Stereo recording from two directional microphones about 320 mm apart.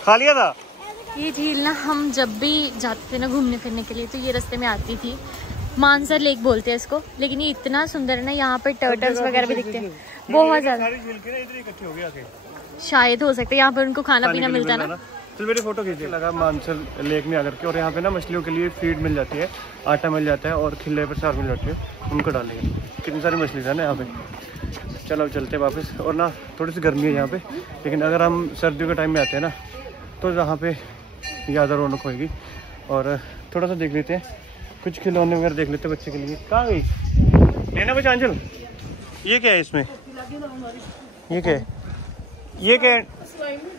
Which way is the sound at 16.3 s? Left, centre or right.
Centre.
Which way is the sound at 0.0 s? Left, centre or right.
Centre.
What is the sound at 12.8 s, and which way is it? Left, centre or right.
A woman's voice, centre.